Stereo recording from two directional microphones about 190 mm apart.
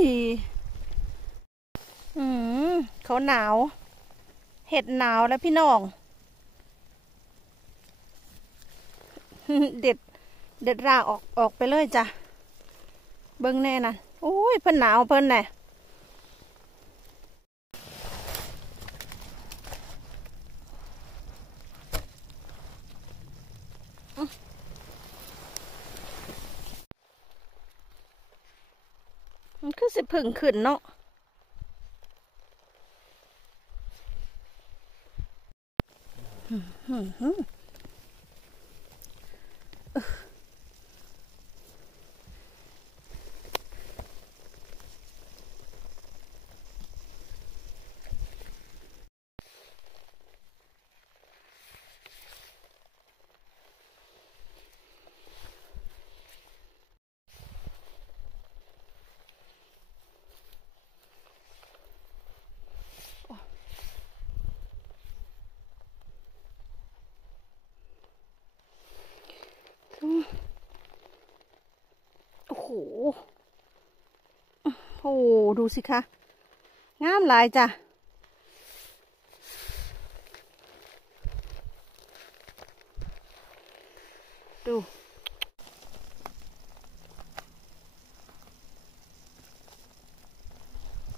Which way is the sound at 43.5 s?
30° left (ahead or behind).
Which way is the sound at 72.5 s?
10° left (ahead or behind).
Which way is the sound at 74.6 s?
5° left (ahead or behind).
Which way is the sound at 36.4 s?
5° left (ahead or behind).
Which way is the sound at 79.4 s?
55° left (ahead or behind).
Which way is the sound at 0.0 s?
5° left (ahead or behind).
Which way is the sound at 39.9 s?
15° left (ahead or behind).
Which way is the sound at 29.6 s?
5° left (ahead or behind).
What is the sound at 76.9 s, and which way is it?
Speech, 5° left (ahead or behind).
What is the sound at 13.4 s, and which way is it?
Speech, 5° right (ahead or behind).